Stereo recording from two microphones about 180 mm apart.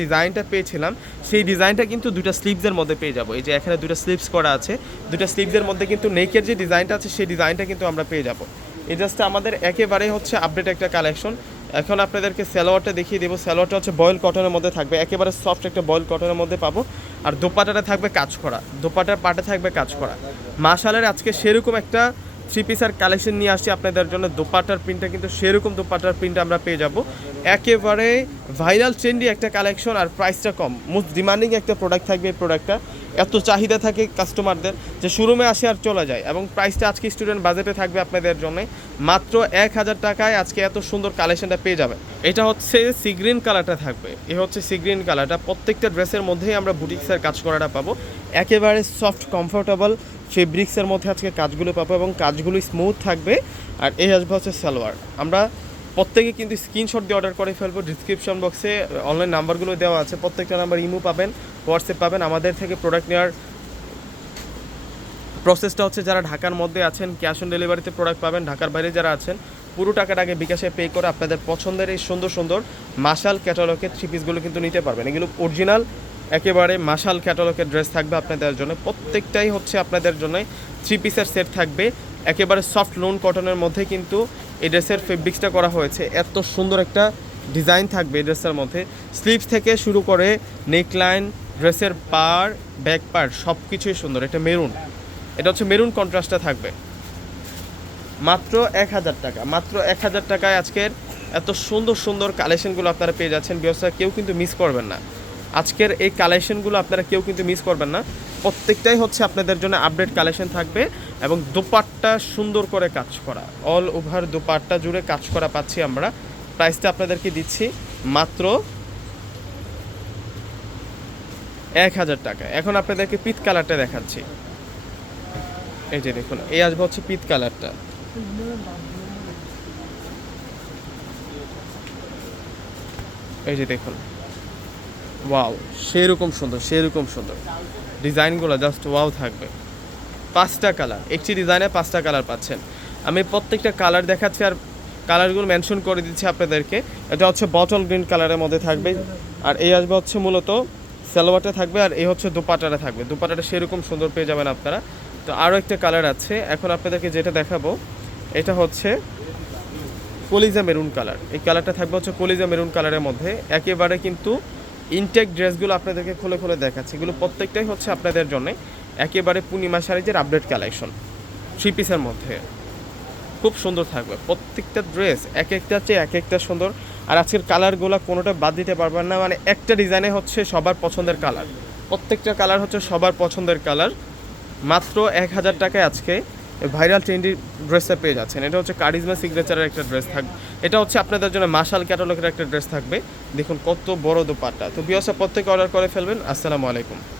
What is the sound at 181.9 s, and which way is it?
Speech, 20° right (ahead or behind).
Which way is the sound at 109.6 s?
10° right (ahead or behind).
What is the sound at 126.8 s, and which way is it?
Speech, 10° left (ahead or behind).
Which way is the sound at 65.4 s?
15° right (ahead or behind).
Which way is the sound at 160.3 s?
25° right (ahead or behind).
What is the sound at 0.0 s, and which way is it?
Speech, centre (ahead or behind).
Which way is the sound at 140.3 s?
5° right (ahead or behind).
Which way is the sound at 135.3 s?
15° right (ahead or behind).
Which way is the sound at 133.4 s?
5° right (ahead or behind).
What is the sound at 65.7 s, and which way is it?
Speech, 15° right (ahead or behind).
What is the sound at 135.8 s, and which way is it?
Speech, 25° right (ahead or behind).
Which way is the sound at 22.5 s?
10° right (ahead or behind).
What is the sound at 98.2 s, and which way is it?
Speech, 15° right (ahead or behind).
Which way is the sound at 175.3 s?
5° right (ahead or behind).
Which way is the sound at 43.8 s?
Centre (ahead or behind).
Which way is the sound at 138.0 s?
5° right (ahead or behind).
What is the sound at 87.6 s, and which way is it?
Speech, 20° right (ahead or behind).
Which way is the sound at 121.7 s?
5° right (ahead or behind).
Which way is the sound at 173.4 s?
5° right (ahead or behind).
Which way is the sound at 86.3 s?
30° right (ahead or behind).